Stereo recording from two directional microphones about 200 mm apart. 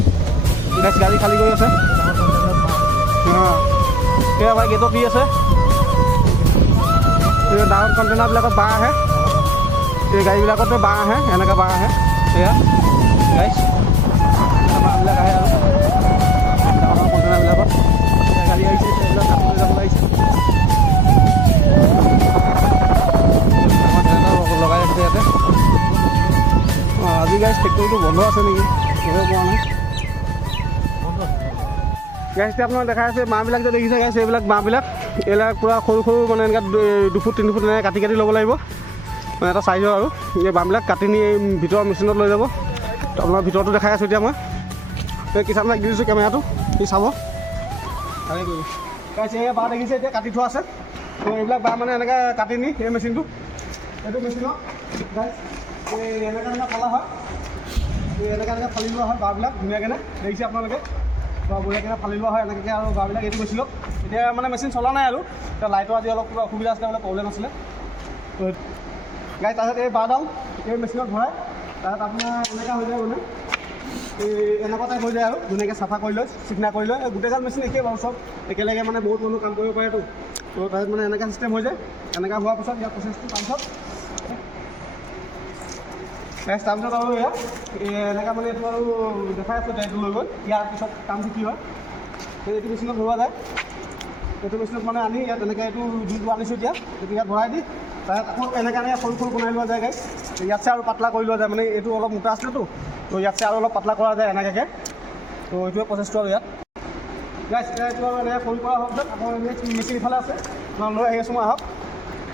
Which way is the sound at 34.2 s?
10° right (ahead or behind).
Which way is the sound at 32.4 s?
Centre (ahead or behind).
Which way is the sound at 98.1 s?
10° left (ahead or behind).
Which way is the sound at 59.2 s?
20° right (ahead or behind).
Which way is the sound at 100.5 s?
10° right (ahead or behind).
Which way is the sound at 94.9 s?
10° right (ahead or behind).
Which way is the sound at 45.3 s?
20° right (ahead or behind).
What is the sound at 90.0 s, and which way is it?
A man's voice, 5° right (ahead or behind).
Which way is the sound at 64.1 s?
Centre (ahead or behind).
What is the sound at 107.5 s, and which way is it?
A man's voice, 5° left (ahead or behind).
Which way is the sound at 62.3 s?
Centre (ahead or behind).